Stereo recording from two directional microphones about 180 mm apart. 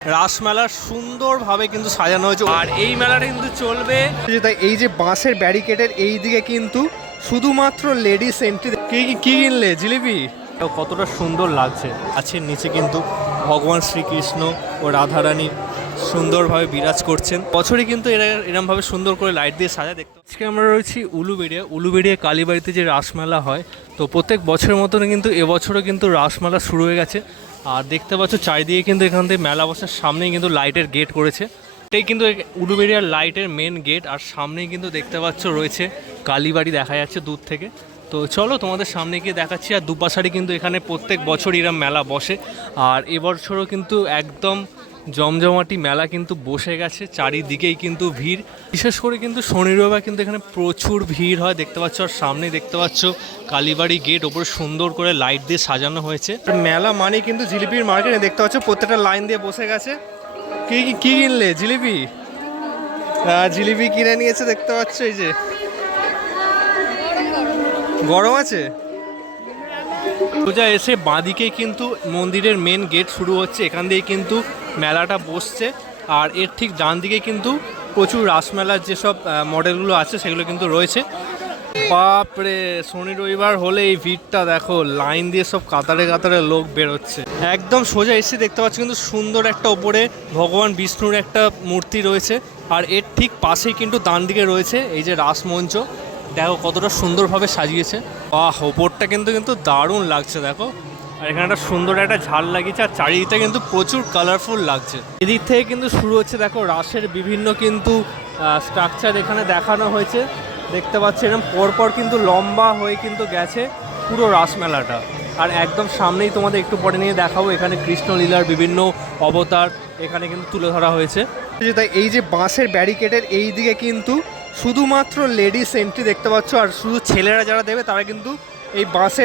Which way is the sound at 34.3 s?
Centre (ahead or behind).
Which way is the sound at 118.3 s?
25° right (ahead or behind).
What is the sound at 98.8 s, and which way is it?
Speech, 30° right (ahead or behind).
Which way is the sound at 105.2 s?
35° right (ahead or behind).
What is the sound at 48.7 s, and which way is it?
Speech, 25° right (ahead or behind).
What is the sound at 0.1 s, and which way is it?
Speech, 30° right (ahead or behind).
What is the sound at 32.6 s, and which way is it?
Speech, 20° right (ahead or behind).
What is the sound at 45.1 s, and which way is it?
Speech, 25° right (ahead or behind).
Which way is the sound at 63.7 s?
15° right (ahead or behind).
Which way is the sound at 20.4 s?
40° right (ahead or behind).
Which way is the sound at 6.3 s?
30° right (ahead or behind).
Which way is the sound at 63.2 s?
Centre (ahead or behind).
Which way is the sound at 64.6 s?
Centre (ahead or behind).